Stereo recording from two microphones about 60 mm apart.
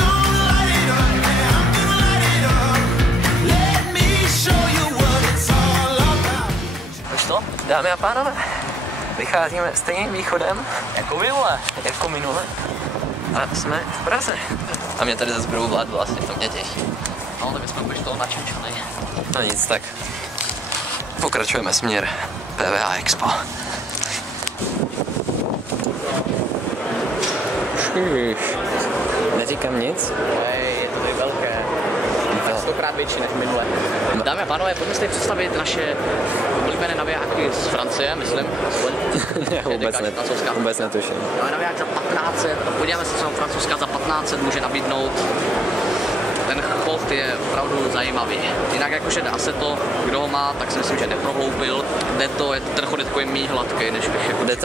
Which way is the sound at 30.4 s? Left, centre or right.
Right.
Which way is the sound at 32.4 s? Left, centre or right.
Right.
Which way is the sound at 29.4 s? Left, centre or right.
Right.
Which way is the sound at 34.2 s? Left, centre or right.
Centre.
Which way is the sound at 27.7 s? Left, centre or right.
Centre.